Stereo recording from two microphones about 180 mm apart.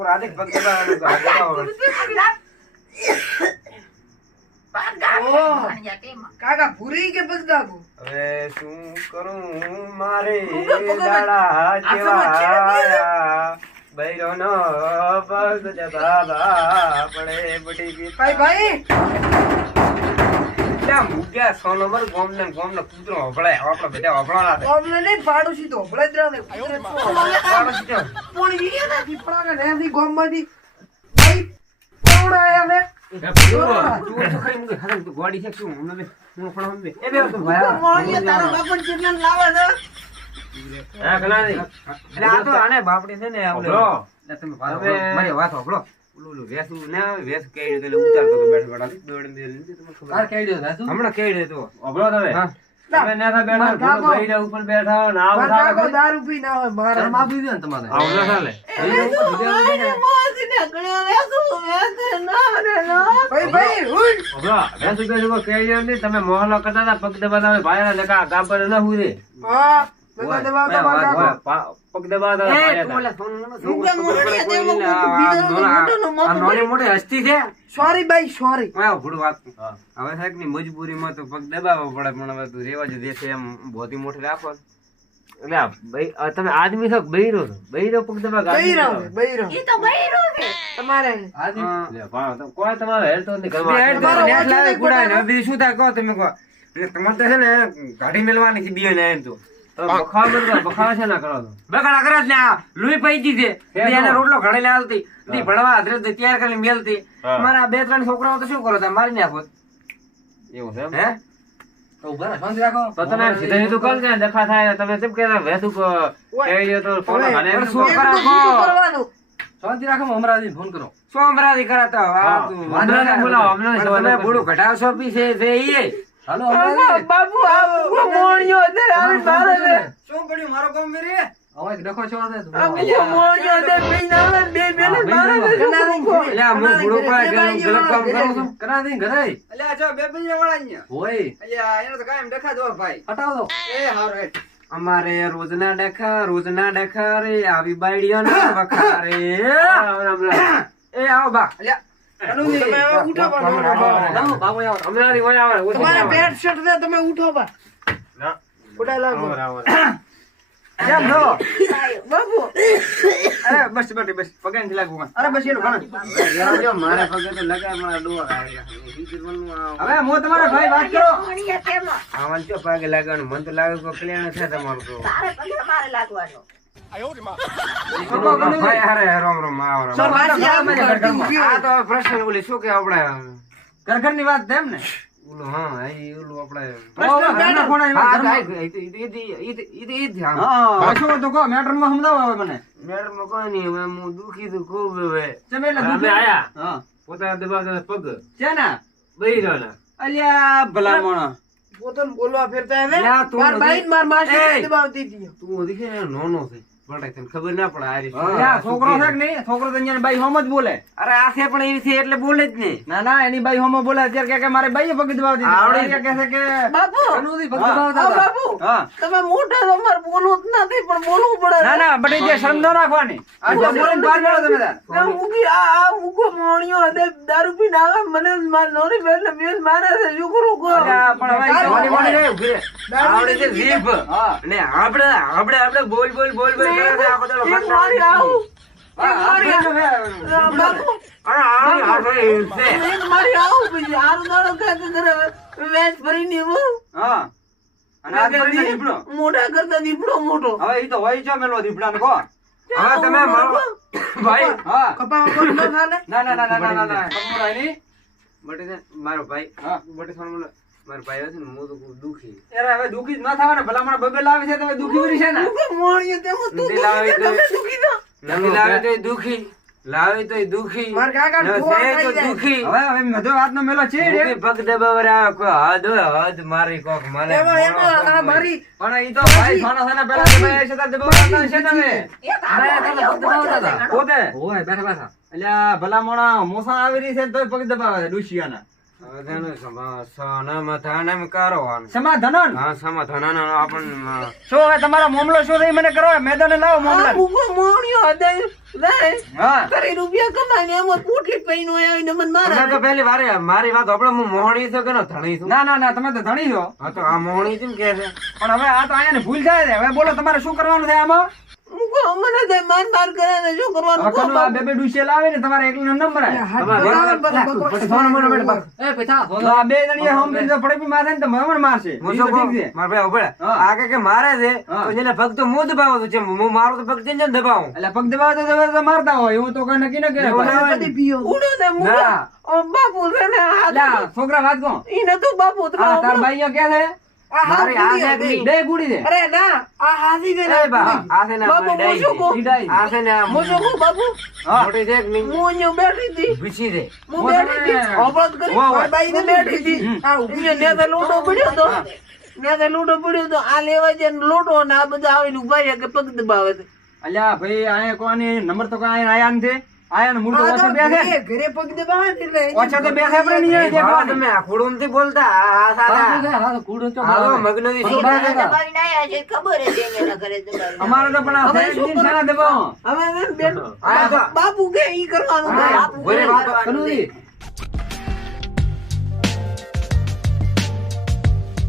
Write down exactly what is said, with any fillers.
Radik, pag iba, ano ba? કાકા ભૂરી કે બગદાગો હવે શું કરું મારે દાડા કેવા બૈરો નો પગ જબાબા પડે બટી ગઈ ભાઈ ભાઈ લા મુગ્યા સો નંબર ગોમ ને ગોમ ને કૂતરો હભળે આપણે બેટા હભળાના છે ગોમ ને પાડોશી તો હભળે જ રહે પાડોશી તો પણ ઈ ને દીપડા ને રેની ગોમ માંથી ભાઈ કોણાયા મે ગોડી છે શું હું હું પણ હમ એ બે તો ભાઈ મોણિયા તારો બાપણ કેટલા લાવે છે હા ઘણા નહીં એટલે આ તો આને બાપડી છે ને આપણો એટલે તમે મારી વાત સાંભળો ઓલું વેસું ના વેસ કેઈ દે ઉતારતો તો બેઠ બેઠા દોડ દે તમે ખબર કાર કેઈ દે સાસુ હમણાં કેઈ દે તો સાંભળો તમે હા તમે નેસા બેઠા ભાઈ ઉપર બેઠા હો ના ઉઠા કો દારૂ પી ના હોય મારા માં પી દે ને તમારે આવ ના ચાલે તમે મોહલો કરતા હતા પગ દબાતા ભાઈ લગા ગામ પર ના હુરે પગ દબાતા મોટે હસ્તી છે સોરી ભાઈ સોરી હવે સાહેબ ની મજબૂરી માં તો પગ દબાવવો પડે પણ હવે તું રેવા જ દેશે એમ બોધી મોટી રાખો એટલે તમે આદમી છો બૈરો છો બૈરો પગ દબા બૈરો બૈરો ઈ તો બૈરો છે તમારે આદમી કોઈ તમારે હેરતો નથી ઘરમાં નેટ લાવે ગુડા ને અભી શું થાય કહો તમે કહો એટલે તમારે તો છે ને ગાડી મેલવાની છે બીયો ને એમ તો બખાવ બંધ બખાવ છે ના કરો તો બગાડા કરે ને આ લોહી પૈજી છે એને રોટલો ઘડે લાવતી ની ભણવા આદરે તૈયાર કરીને મેલતી મારા બે ત્રણ છોકરાઓ તો શું કરો તમે મારી નાખો એવું છે હે તો ઉભા શાંતિ રાખો તો તમે સીધા સીધું કર ને દેખા થાય તમે કેમ કે વેસું કો કેયો તો ફોન મને શું રાખો શાંતિ રાખો અમરાજી ફોન કરો શું અમરાજી કરાતો આ તું વાંદરાને બોલાવો અમને તમે બોડું ઘટાવશો પી છે છે ઈ હાલો અમરાજી બાબુ આ મોણિયો દે આવે મારે શું પડ્યું મારો કામ મેરે અવાજ ડખો છો દે આ બીજો મોણિયો દે પીને આવે બે બેને મારે એટલે આ હું બોડું પર ગલત કામ કરું છું કરા દે ઘરે એટલે આ જો બે બીજા વાળા અહીંયા હોય એટલે એને તો કાયમ ડખા દો ભાઈ હટાવ દો એ હારો હેટ અમારે રોજના ડખા રોજના ડખા રે આવી બાઈડિયો ને વખા રે એ આવો બા એટલે અનુ તમે ઉઠો બા ના બાબુ આવો અમરારી હોય આવે તમારે પેટ શર્ટ દે તમે ઉઠો બા ના ઉડા લાગો કેમ છો બાબુ અરે બસ બેટી બસ પગેન થી લાગુ અરે બસ એનો ઘણા જો મારે પગે તો લગા મારા ડોવા આવે હવે મો તમારા ભાઈ વાત કરો આ મન તો પગે લાગવાનું મન તો લાગે કો કલ્યાણ છે તમારું તો તારે પગે મારે લાગવાનો આયો રે માં ભાઈ અરે રામ રામ આવ રામ આ તો પ્રશ્ન બોલી શું કે આપણે ઘર ની વાત તેમ ને ઓલો હા એ ઓલો આપણે પ્રશ્ન કોના વાત હા ઈ ઈ ઈ ઈ ધ્યાન હા શું તો કો મેટર માં સમજાવો મને મેટર માં કોઈ નહીં હવે હું દુખી તો ખૂબ હવે તમે એટલે દુખી આયા હા પોતા દબાવતા પગ છે ને બૈરાના અલ્યા ભલામણ वो तो बोलवा फिरता है ने मार भाई मार मासी दबावती थी तू देखे नोनो से बड़ा तने खबर ना पड़े आ रे યા છોકરો છે કે નહીં છોકરો તો અહીંયા બાઈ હોમ જ બોલે અરે આ છે પણ એવી છે એટલે બોલે જ ને ના ના એની બાઈ હોમ બોલે અત્યારે કે કે મારે બાઈએ પગ દબાવતી આવડે કે કહે છે કે બાપુ અનુદી પગ દબાવતા બાપુ હા તમે મોટા તો માર બોલું જ નથી પણ બોલવું પડે ના ના બટી જે શરમ ન રાખવાની આ જો બોલીને બહાર નીકળો તમે તાર ઉગી આ આ ઉગો મોણિયો હદે દારૂ પીને આવે મને માર નોરી બેલે મેલ મારે છે યુકરો કો પણ ભાઈ મોણી મોણી રે ઉભી રે આવડે છે જીભ હા ને આપણે આપણે આપણે બોલ બોલ બોલ બોલ આખો તો મારી આવું મારી બાપુ અરે આ આ છે મારી આવું બીજી આરું દાડો કાતે કરે વેચ ભરી નીવો હા અને આ કરી દીપડો મોટા કરતા દીપડો મોટો હવે ઈ તો હોય છે મેલો દીપડા ને કો હવે તમે મારો ભાઈ હા કપા ઉપર ન થાલે ના ના ના ના ના કમરાય ની બટે મારો ભાઈ હા બટે સોન બોલો માર ભાઈ છે ને મો તો દુખી અરે હવે દુખી જ ના થાવ ને ભલા મને બબે લાવે છે તમે દુખી વરી છે ને મોણીએ તેમ તું લાવે તો દુખી ના નવી લાવે તો દુખી લાવે તો દુખી માર કાકા ઠોક તો દુખી હવે હવે મધો હાથનો મેલો છે રે પગ દબાવર આ કો હાથ હાથ મારી કોક મને એમાં આ મારી પણ ઈ તો ભાઈ સોના સોના પેલા દબાય છે તો દબાવતા છે તમે અરે તમે પગ દબાવતા હતા પોતે ઓય બેઠા બેઠા અલ્યા ભલા મોણા મોસા આવી રહી છે તોય પગ દબાવે ડુશિયાના સમાધાન કરવાનું સમાધાન હા સમાધાન આપણ શું હવે તમારો મામલો શું થઈ મને કરો મેદાને લાવો મામલા ઉગો મોણિયો હદે લે હા તારી રૂપિયા કમાઈને એમ પોટલી પૈનો આવીને મને મારે તો પહેલી વારે મારી વાત આપણે હું મોહણી છું કે ન ધણી છું ના ના ના તમે તો ધણી છો હા તો આ મોહણી કેમ કહે છે પણ હવે આ તો આયા ને ભૂલ જાય છે હવે બોલો તમારે શું કરવાનું છે આમાં મુકો મને દે માર માર કરે ને શું કરવાનું કો આ બેબે ડુશે લાવે ને તમારે એકનો નંબર આવે તમારે ફોન મને બેઠ એ પૈસા આ બે જણીએ હોમ બિલ પડે બી માથે ને તો મને મારશે ઈ તો ઠીક છે માર ભાઈ ઉભા આ કે કે મારે છે તો જેને પગ તો મો દબાવો છે હું મારો તો પગ ચેન્જ દબાવો એટલે પગ દબાવો તો મારતા હોય એવું તો કઈ નકી ન કરે બધી પીઓ ઉડો ને મુકો ઓ બાપુ રે ને આ છોકરા વાત કો ઈ નતું બાપુ તાર ભાઈઓ કે છે મારી આ છે બે ગુડી દે અરે ના આ હાજી દે એ બા આ છે ના ડાઈ ડાઈ આ છે ના મોજો કો બાપુ મોટી દેખ ની મોન્યો બેઠી હતી બીચી દે મો બેઠી હતી ઓબત કરી બાઈ ને બેઠી હતી આ ઉભી ને તો લોટો પડ્યો તો ને તો લોટો પડ્યો તો આ લેવા જે લોટો ને આ બધા આવીને ઉભા છે કે પગ દબાવે છે અલ્યા ભાઈ આયા કોની નંબર તો કાઈ આયા નથી આયા ને મૂળ તો ઓછા બેસે ઘરે પગ દબાવે એટલે ઓછા તો બેસે પણ નહીં દેખો તમે આ ખોડું થી બોલતા આ સાદા આ ખોડું તો હાલો મગનદી સોડા દે તમારી નાય આજે ખબર હે દેંગે ના કરે દબાવે અમારો તો પણ આ દિન સારા દબાવો હવે બેન આ બાપુ કે ઈ કરવાનું બાપુ ઘરે વાત કનુદી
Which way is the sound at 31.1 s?
Centre (ahead or behind).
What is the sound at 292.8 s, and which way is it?
A man's voice, 30° left (ahead or behind).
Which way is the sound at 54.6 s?
5° left (ahead or behind).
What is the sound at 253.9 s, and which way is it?
Speech, 15° left (ahead or behind).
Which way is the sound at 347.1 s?
Centre (ahead or behind).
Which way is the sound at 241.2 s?
25° left (ahead or behind).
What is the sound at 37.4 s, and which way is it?
Speech, 25° left (ahead or behind).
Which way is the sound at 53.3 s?
Centre (ahead or behind).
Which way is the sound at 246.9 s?
15° left (ahead or behind).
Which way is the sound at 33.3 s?
Centre (ahead or behind).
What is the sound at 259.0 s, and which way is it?
Speech, 25° left (ahead or behind).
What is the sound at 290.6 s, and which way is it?
Speech, 30° left (ahead or behind).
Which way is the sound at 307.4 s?
Centre (ahead or behind).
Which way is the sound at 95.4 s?
75° left (ahead or behind).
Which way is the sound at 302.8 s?
30° left (ahead or behind).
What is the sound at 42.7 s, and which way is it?
Speech, 30° left (ahead or behind).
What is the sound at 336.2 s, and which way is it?
Speech, 10° left (ahead or behind).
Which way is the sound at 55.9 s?
20° right (ahead or behind).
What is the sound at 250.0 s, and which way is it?
Speech, 35° left (ahead or behind).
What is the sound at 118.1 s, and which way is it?
A man's voice, centre (ahead or behind).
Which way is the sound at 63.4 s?
Centre (ahead or behind).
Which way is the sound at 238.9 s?
Centre (ahead or behind).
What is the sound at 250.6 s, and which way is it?
A man's voice, 10° left (ahead or behind).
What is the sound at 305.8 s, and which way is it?
A man's voice, 5° left (ahead or behind).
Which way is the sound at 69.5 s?
25° right (ahead or behind).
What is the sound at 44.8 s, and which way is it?
A man's voice, 5° left (ahead or behind).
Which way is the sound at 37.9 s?
Centre (ahead or behind).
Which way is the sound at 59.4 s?
15° left (ahead or behind).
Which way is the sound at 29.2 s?
30° right (ahead or behind).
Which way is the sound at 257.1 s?
Centre (ahead or behind).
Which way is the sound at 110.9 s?
25° left (ahead or behind).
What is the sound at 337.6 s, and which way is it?
Speech, 20° left (ahead or behind).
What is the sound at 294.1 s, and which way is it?
A man's voice, centre (ahead or behind).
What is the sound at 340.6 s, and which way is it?
Speech, 20° left (ahead or behind).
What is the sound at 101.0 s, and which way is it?
Speech, 10° right (ahead or behind).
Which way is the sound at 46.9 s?
35° left (ahead or behind).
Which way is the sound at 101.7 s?
Centre (ahead or behind).